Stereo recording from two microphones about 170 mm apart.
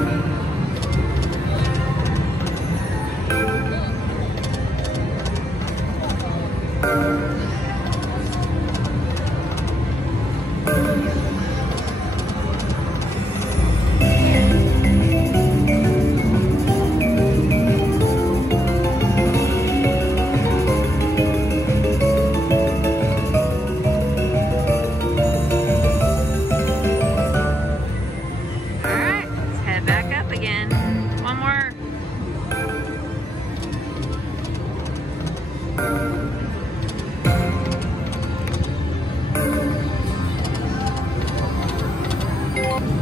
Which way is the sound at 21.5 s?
20° left (ahead or behind).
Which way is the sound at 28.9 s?
Centre (ahead or behind).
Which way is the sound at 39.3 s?
20° left (ahead or behind).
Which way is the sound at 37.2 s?
20° left (ahead or behind).